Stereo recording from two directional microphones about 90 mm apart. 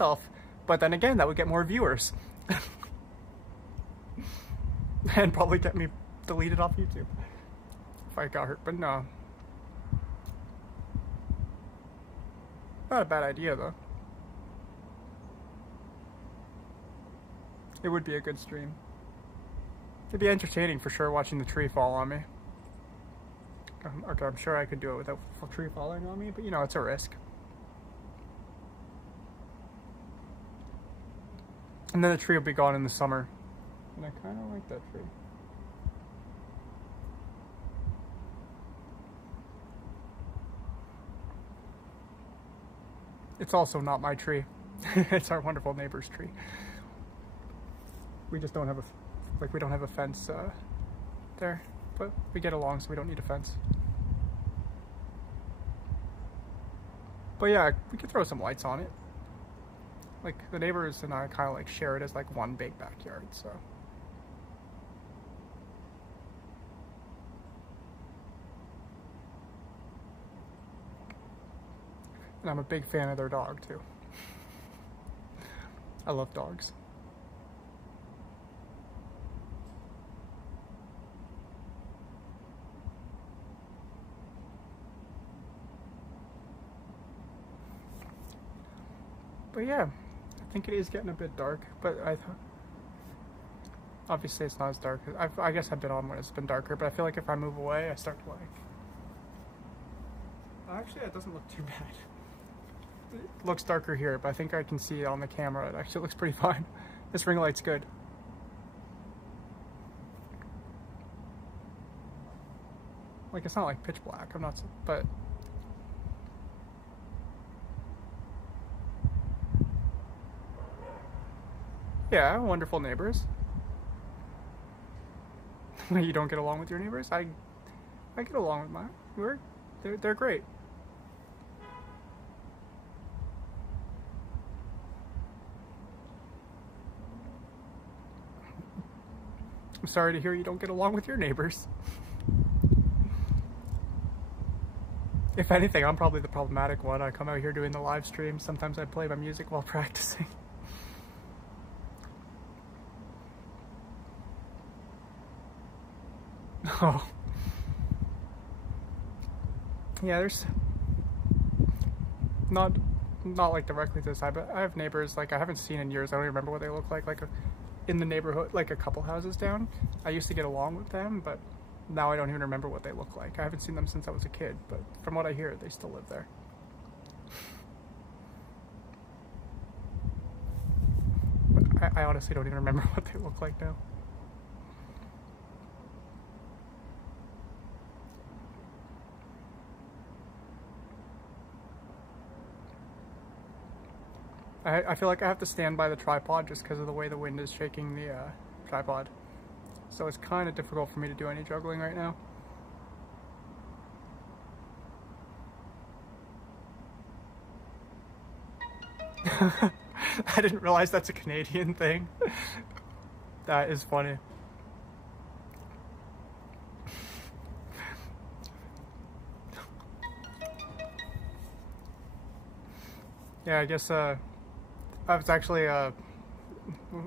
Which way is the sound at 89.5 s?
20° right (ahead or behind).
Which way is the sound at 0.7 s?
20° right (ahead or behind).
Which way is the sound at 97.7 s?
5° right (ahead or behind).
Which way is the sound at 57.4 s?
25° right (ahead or behind).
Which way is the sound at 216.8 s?
15° right (ahead or behind).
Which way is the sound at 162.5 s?
25° right (ahead or behind).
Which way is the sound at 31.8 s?
20° right (ahead or behind).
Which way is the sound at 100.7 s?
25° left (ahead or behind).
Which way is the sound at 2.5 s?
20° right (ahead or behind).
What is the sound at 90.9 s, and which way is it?
Speech, 20° right (ahead or behind).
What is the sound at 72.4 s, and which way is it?
Speech, 20° right (ahead or behind).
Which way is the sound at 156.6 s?
20° right (ahead or behind).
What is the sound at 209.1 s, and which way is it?
A woman's voice, 20° right (ahead or behind).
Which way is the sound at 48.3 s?
35° right (ahead or behind).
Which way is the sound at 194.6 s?
20° right (ahead or behind).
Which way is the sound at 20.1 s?
25° right (ahead or behind).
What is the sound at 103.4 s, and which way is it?
Speech, 5° right (ahead or behind).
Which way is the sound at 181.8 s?
25° right (ahead or behind).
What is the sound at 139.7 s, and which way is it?
Speech, 20° right (ahead or behind).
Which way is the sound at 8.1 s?
20° right (ahead or behind).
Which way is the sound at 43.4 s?
20° right (ahead or behind).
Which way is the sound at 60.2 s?
20° right (ahead or behind).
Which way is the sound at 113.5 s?
20° right (ahead or behind).